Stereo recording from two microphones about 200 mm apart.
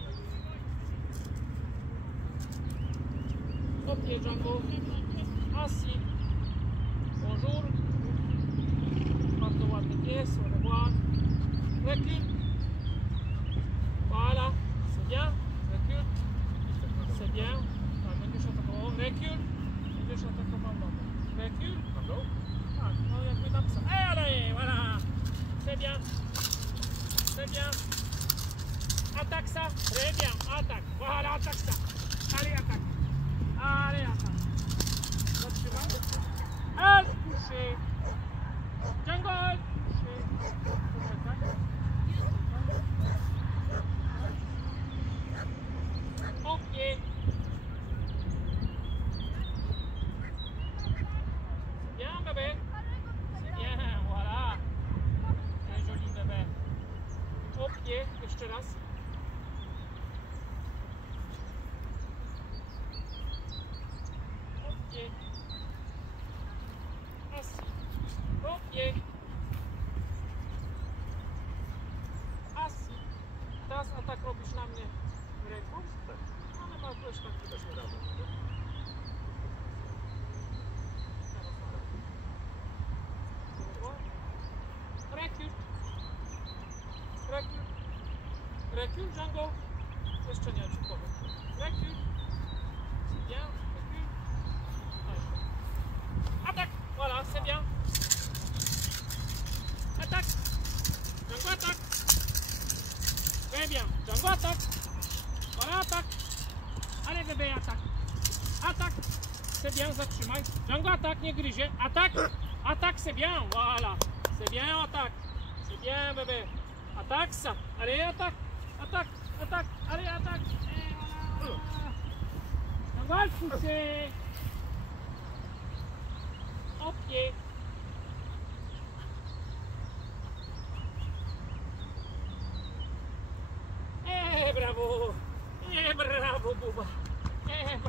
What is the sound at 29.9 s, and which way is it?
Speech, centre (ahead or behind).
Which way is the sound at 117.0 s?
15° right (ahead or behind).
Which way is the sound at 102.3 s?
15° left (ahead or behind).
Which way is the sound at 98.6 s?
10° left (ahead or behind).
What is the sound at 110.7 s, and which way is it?
Vehicle, 30° right (ahead or behind).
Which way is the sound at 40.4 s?
40° right (ahead or behind).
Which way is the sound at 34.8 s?
Centre (ahead or behind).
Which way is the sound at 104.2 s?
20° right (ahead or behind).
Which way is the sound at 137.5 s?
5° left (ahead or behind).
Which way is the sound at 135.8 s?
10° left (ahead or behind).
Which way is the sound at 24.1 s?
15° right (ahead or behind).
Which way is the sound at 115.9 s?
20° right (ahead or behind).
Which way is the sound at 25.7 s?
10° right (ahead or behind).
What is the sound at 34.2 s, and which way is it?
Vehicle, 20° left (ahead or behind).